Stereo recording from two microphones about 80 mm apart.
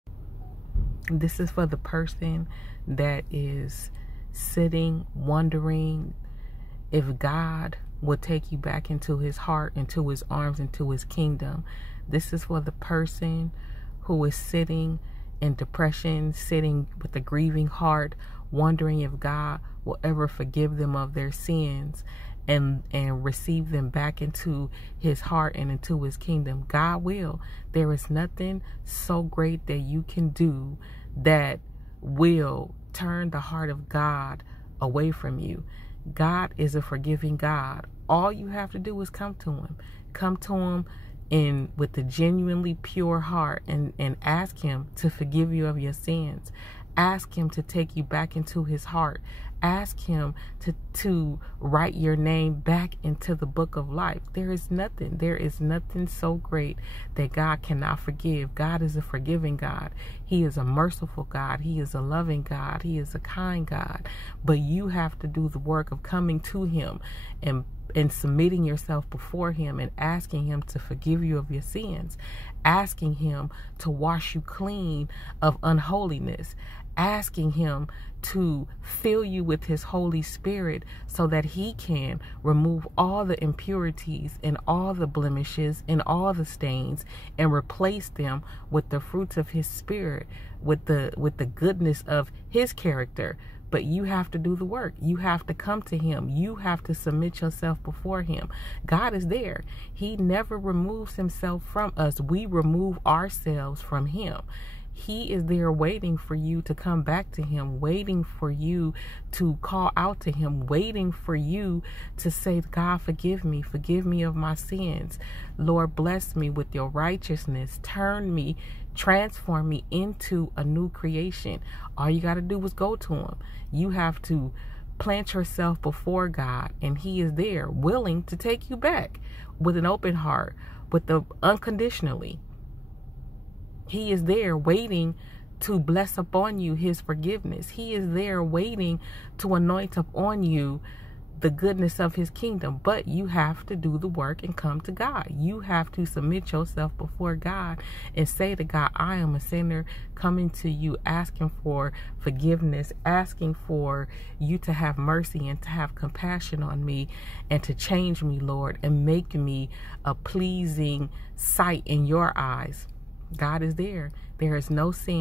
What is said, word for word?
This is for the person that is sitting, wondering if God will take you back into his heart, into his arms, into his kingdom. This is for the person who is sitting in depression, sitting with a grieving heart, wondering if God will ever forgive them of their sins and and receive them back into his heart and into his kingdom. God will. There is nothing so great that you can do that will turn the heart of God away from you. God is a forgiving God. All you have to do is come to him. Come to him in with a genuinely pure heart and, and ask him to forgive you of your sins. Ask him to take you back into his heart. Ask him to, to write your name back into the book of life. There is nothing, there is nothing so great that God cannot forgive. God is a forgiving God. He is a merciful God. He is a loving God. He is a kind God. But you have to do the work of coming to him and and submitting yourself before him and asking him to forgive you of your sins, asking him to wash you clean of unholiness, asking him to fill you with his Holy Spirit so that he can remove all the impurities and all the blemishes and all the stains and replace them with the fruits of his Spirit, with the with the goodness of his character. But you have to do the work. You have to come to him. You have to submit yourself before him. God is there. He never removes himself from us. We remove ourselves from him. He is there waiting for you to come back to him, waiting for you to call out to him, waiting for you to say, God, forgive me, forgive me of my sins. Lord, bless me with your righteousness. Turn me, transform me into a new creation. All you got to do is go to him. You have to plant yourself before God, and he is there willing to take you back with an open heart, with the unconditionally. He is there waiting to bless upon you his forgiveness. He is there waiting to anoint upon you the goodness of his kingdom. But you have to do the work and come to God. You have to submit yourself before God and say to God, I am a sinner coming to you, asking for forgiveness, asking for you to have mercy and to have compassion on me and to change me, Lord, and make me a pleasing sight in your eyes. God is there. There is no sin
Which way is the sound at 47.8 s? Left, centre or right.
Left.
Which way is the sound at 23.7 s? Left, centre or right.
Left.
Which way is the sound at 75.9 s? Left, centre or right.
Left.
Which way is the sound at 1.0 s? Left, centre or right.
Centre.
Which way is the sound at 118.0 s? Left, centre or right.
Left.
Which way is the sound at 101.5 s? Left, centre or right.
Left.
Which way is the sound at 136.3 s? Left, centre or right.
Left.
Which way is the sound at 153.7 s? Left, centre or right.
Left.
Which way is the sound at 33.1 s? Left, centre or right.
Left.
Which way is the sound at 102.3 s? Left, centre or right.
Left.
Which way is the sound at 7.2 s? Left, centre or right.
Left.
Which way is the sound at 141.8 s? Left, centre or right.
Left.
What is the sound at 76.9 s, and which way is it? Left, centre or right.
Speech, centre.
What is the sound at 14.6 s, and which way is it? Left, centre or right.
Speech, left.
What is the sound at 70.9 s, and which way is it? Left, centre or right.
Speech, left.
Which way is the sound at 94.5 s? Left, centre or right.
Left.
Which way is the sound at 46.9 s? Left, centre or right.
Centre.